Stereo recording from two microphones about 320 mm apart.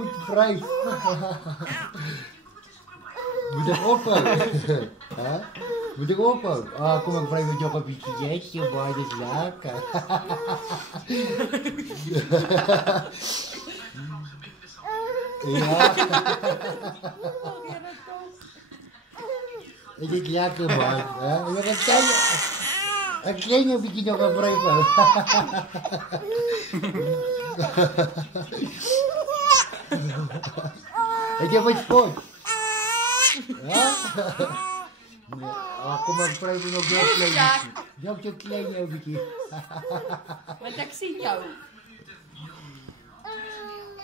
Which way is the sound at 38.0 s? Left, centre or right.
Centre.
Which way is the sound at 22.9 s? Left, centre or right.
Centre.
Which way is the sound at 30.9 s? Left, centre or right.
Centre.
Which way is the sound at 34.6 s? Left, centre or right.
Centre.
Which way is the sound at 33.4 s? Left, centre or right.
Centre.